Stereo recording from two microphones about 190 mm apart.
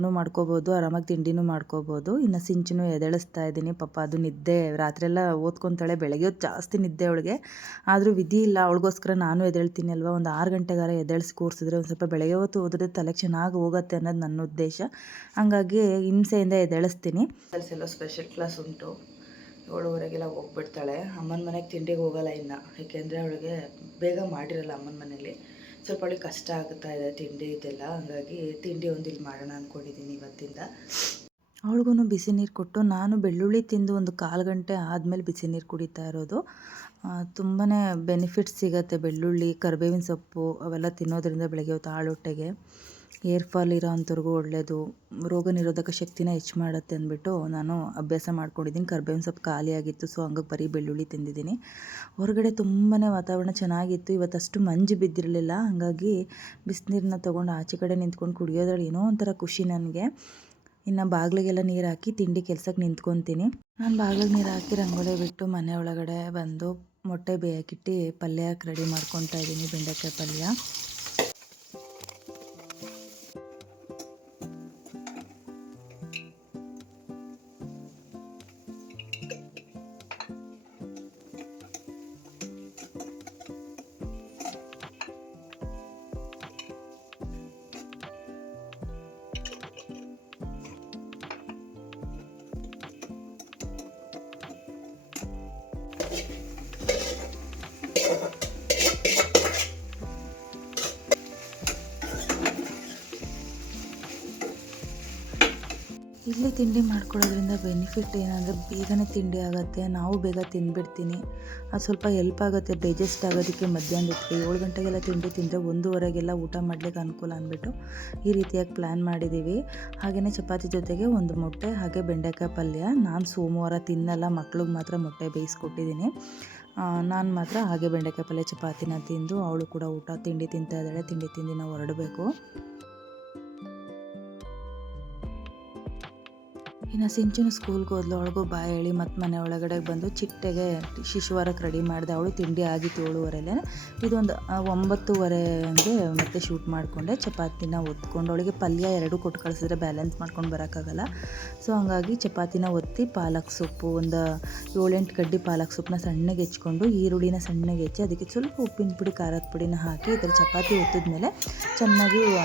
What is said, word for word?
ಮಾಡ್ಕೋಬೋದು, ಆರಾಮಾಗಿ ತಿಂಡಿನೂ ಮಾಡ್ಕೋಬೋದು. ಇನ್ನು ಸಿಂಚುನು ಎದ್ದೇಳಿಸ್ತಾ ಇದ್ದೀನಿ. ಪಾಪ ಅದು ನಿದ್ದೆ ರಾತ್ರಿಯೆಲ್ಲ ಓದ್ಕೊತಾಳೆ, ಬೆಳಗ್ಗೆ ಹೊತ್ತು ಜಾಸ್ತಿ ನಿದ್ದೆ ಅವಳಿಗೆ. ಆದರೂ ವಿಧಿ ಇಲ್ಲ, ಅವಳಿಗೋಸ್ಕರ ನಾನು ಎದ್ದೇಳ್ತೀನಿ ಅಲ್ವಾ. ಒಂದು ಆರು ಗಂಟೆಗಾರ ಎದ್ದೇಳಿಸಿ ಕೂರಿಸಿದ್ರೆ ಒಂದು ಸ್ವಲ್ಪ ಬೆಳಗ್ಗೆ ಹೊತ್ತು ಓದಿದ್ರೆ ತಲೆ ಚೆನ್ನಾಗಿ ಹೋಗುತ್ತೆ ಅನ್ನೋದು ನನ್ನ ಉದ್ದೇಶ. ಹಾಗಾಗಿ ಹಿಂಸೆಯಿಂದ ಎದ್ದೇಳಿಸ್ತೀನಿ. ಕೆಲಸೆಲ್ಲ ಸ್ಪೆಷಲ್ ಕ್ಲಾಸ್ ಉಂಟು, ಏಳುವರೆಗೆಲ್ಲ ಹೋಗ್ಬಿಡ್ತಾಳೆ. ಅಮ್ಮನ ಮನೆಗೆ ತಿಂಡಿಗೆ ಹೋಗಲ್ಲ ಇನ್ನು, ಏಕೆಂದರೆ ಅವಳಿಗೆ ಬೇಗ ಮಾಡಿರಲ್ಲ ಅಮ್ಮನ ಮನೇಲಿ. ಸ್ವಲ್ಪ ಅವಳಿಗೆ ಕಷ್ಟ ಆಗ್ತಾ ಇದೆ ತಿಂಡಿ ಇದೆಲ್ಲ, ಹಾಗಾಗಿ ತಿಂಡಿ ಒಂದು ಇಲ್ಲಿ ಮಾಡೋಣ ಅಂದ್ಕೊಂಡಿದ್ದೀನಿ ಇವತ್ತಿಂದ. ಅವಳಿಗೂ ಬಿಸಿ ನೀರು ಕೊಟ್ಟು ನಾನು ಬೆಳ್ಳುಳ್ಳಿ ತಿಂದು ಒಂದು ಕಾಲು ಗಂಟೆ ಆದಮೇಲೆ ಬಿಸಿ ನೀರು ಕುಡಿತಾ ಇರೋದು. ತುಂಬಾ ಬೆನಿಫಿಟ್ಸ್ ಸಿಗುತ್ತೆ ಬೆಳ್ಳುಳ್ಳಿ, ಕರಿಬೇವಿನ ಸೊಪ್ಪು ಅವೆಲ್ಲ ತಿನ್ನೋದ್ರಿಂದ ಬೆಳಗ್ಗೆ ಹೊತ್ತು ಆಳೊಟ್ಟೆಗೆ. ಏರ್ ಫಾಲ್ ಇರೋ ಅಂಥವ್ರಿಗೂ ಒಳ್ಳೆಯದು, ರೋಗ ನಿರೋಧಕ ಶಕ್ತಿನ ಹೆಚ್ಚು ಮಾಡುತ್ತೆ ಅಂದ್ಬಿಟ್ಟು ನಾನು ಅಭ್ಯಾಸ ಮಾಡ್ಕೊಂಡಿದ್ದೀನಿ. ಕರಿಬೇವಿನ ಸೊಪ್ಪು ಖಾಲಿಯಾಗಿತ್ತು, ಸೊ ಹಂಗಾಗಿ ಬರೀ ಬೆಳ್ಳುಳ್ಳಿ ತಿಂದಿದ್ದೀನಿ. ಹೊರಗಡೆ ತುಂಬಾ ವಾತಾವರಣ ಚೆನ್ನಾಗಿತ್ತು, ಇವತ್ತಷ್ಟು ಮಂಜು ಬಿದ್ದಿರಲಿಲ್ಲ. ಹಾಗಾಗಿ ಬಿಸಿನೀರನ್ನ ತೊಗೊಂಡು ಆಚೆ ಕಡೆ ನಿಂತ್ಕೊಂಡು ಕುಡಿಯೋದ್ರಲ್ಲಿ ಏನೋ ಒಂಥರ ಖುಷಿ ನನಗೆ. ಇನ್ನು ಬಾಗಿಲಿಗೆಲ್ಲ ನೀರು ಹಾಕಿ ತಿಂಡಿ ಕೆಲ್ಸಕ್ಕೆ ನಿಂತ್ಕೊತೀನಿ. ನಾನು ಬಾಗಿಲಿಗೆ ನೀರು ಹಾಕಿ ರಂಗೋಲಿ ಬಿಟ್ಟು ಮನೆ ಒಳಗಡೆ ಬಂದು ಮೊಟ್ಟೆ ಬೇಯಕ್ಕಿಟ್ಟು ಪಲ್ಯ ರೆಡಿ ಮಾಡ್ಕೊತಾ ಇದ್ದೀನಿ, ಬೆಂಡೆಕಾಯಿ ಪಲ್ಯ. ಇಲ್ಲಿ ತಿಂಡಿ ಮಾಡ್ಕೊಳ್ಳೋದ್ರಿಂದ ಬೆನಿಫಿಟ್ ಏನಂದರೆ ಬೇಗನೆ ತಿಂಡಿ ಆಗುತ್ತೆ, ನಾವು ಬೇಗ ತಿಂದುಬಿಡ್ತೀನಿ. ಅದು ಸ್ವಲ್ಪ ಹೆಲ್ಪ್ ಆಗುತ್ತೆ ಡೈಜೆಸ್ಟ್ ಆಗೋದಕ್ಕೆ. ಮಧ್ಯಾಹ್ನದ ಹೊತ್ತಿಗೆ ಏಳು ಗಂಟೆಗೆಲ್ಲ ತಿಂಡಿ ತಿಂದರೆ ಒಂದೂವರೆಗೆಲ್ಲ ಊಟ ಮಾಡಲಿಕ್ಕೆ ಅನುಕೂಲ ಅಂದ್ಬಿಟ್ಟು ಈ ರೀತಿಯಾಗಿ ಪ್ಲ್ಯಾನ್ ಮಾಡಿದ್ದೀವಿ. ಹಾಗೆಯೇ ಚಪಾತಿ ಜೊತೆಗೆ ಒಂದು ಮೊಟ್ಟೆ, ಹಾಗೆ ಬೆಂಡೆಕಾಯಿ ಪಲ್ಯ. ನಾನು ಸೋಮವಾರ ತಿನ್ನಲ್ಲ, ಮಕ್ಳಿಗೆ ಮಾತ್ರ ಮೊಟ್ಟೆ ಬೇಯಿಸ್ಕೊಟ್ಟಿದ್ದೀನಿ. ನಾನು ಮಾತ್ರ ಹಾಗೆ ಬೆಂಡೆಕಾಯಿ ಪಲ್ಯ ಚಪಾತಿನ ತಿಂದು, ಅವಳು ಕೂಡ ಊಟ ತಿಂಡಿ ತಿಂತಾ ಇದ್ದಾಳೆ. ತಿಂಡಿ ತಿಂದು ನಾವು ಹೊರಡಬೇಕು. ಇನ್ನು ಸಿಂಚುನ ಸ್ಕೂಲ್ಗೆ ಹೋದ್ಲು, ಅವಳಿಗೂ ಬಾಯ್ ಹೇಳಿ ಮತ್ತು ಮನೆ ಒಳಗಡೆ ಬಂದು ಚಿಟ್ಟೆಗೆ ಶಿಶುವಾರಕ್ಕೆ ರೆಡಿ ಮಾಡಿದೆ. ಅವಳು ತಿಂಡಿ ಆಗಿತ್ತು ಏಳುವರೆಲೇ. ಇದೊಂದು ಒಂಬತ್ತುವರೆ ಹಂಗೆ ಮತ್ತೆ ಶೂಟ್ ಮಾಡಿಕೊಂಡೆ. ಚಪಾತಿನ ಒತ್ಕೊಂಡು ಅವಳಿಗೆ ಪಲ್ಯ ಎರಡು ಕೊಟ್ಟು ಕಳಿಸಿದ್ರೆ ಬ್ಯಾಲೆನ್ಸ್ ಮಾಡ್ಕೊಂಡು ಬರೋಕ್ಕಾಗಲ್ಲ. ಸೊ ಹಂಗಾಗಿ ಚಪಾತಿನ ಒತ್ತಿ ಪಾಲಕ್ ಸೊಪ್ಪು ಒಂದು ಏಳೆಂಟು ಕಡ್ಡಿ ಪಾಲಕ್ ಸೊಪ್ಪನ್ನ ಸಣ್ಣಗೆ ಹೆಚ್ಕೊಂಡು, ಈರುಳ್ಳಿನ ಸಣ್ಣಗೆ ಹೆಚ್ಚಿ ಅದಕ್ಕೆ ಸ್ವಲ್ಪ ಉಪ್ಪಿನ ಪುಡಿ ಖಾರದ ಪುಡಿನ ಹಾಕಿ ಈ ಥರ ಚಪಾತಿ ಒತ್ತಿದ್ಮೇಲೆ ಚೆನ್ನಾಗಿ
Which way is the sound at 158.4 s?
Centre (ahead or behind).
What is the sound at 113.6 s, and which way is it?
Speech, centre (ahead or behind).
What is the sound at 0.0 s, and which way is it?
Speech, 15° right (ahead or behind).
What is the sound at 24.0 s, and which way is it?
Speech, centre (ahead or behind).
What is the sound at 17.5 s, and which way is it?
Speech, centre (ahead or behind).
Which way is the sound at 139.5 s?
20° right (ahead or behind).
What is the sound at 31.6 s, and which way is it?
Speech, 15° right (ahead or behind).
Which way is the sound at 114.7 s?
15° right (ahead or behind).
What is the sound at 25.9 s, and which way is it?
Speech, centre (ahead or behind).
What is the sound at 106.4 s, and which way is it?
Speech, 15° right (ahead or behind).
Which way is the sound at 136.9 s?
20° right (ahead or behind).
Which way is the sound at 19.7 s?
Centre (ahead or behind).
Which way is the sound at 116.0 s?
15° right (ahead or behind).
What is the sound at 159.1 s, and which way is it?
Speech, 15° right (ahead or behind).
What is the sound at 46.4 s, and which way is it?
A woman's voice, 15° right (ahead or behind).